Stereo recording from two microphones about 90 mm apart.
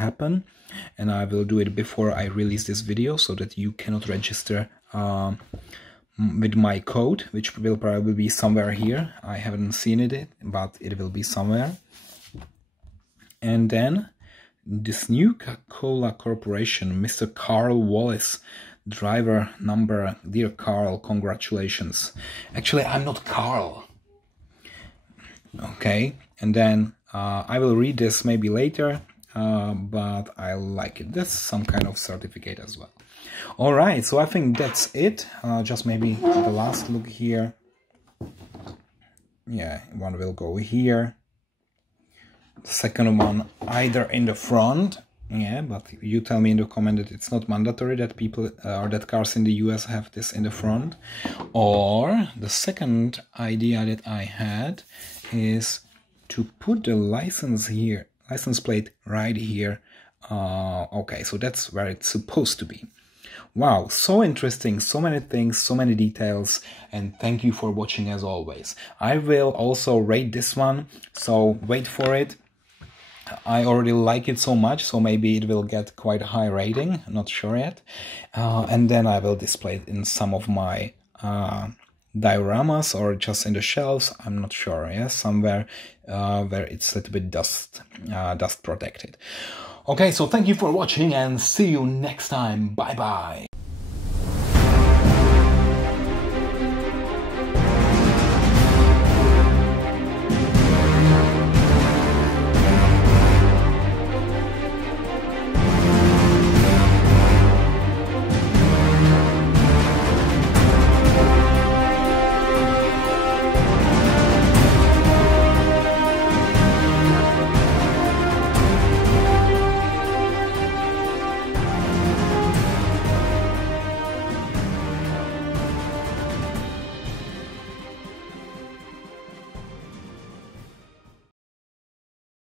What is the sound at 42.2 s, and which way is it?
Speech, 25° left (ahead or behind).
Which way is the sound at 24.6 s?
20° left (ahead or behind).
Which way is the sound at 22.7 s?
25° right (ahead or behind).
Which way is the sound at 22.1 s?
15° left (ahead or behind).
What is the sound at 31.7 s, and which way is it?
Speech, 30° left (ahead or behind).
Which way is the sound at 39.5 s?
35° left (ahead or behind).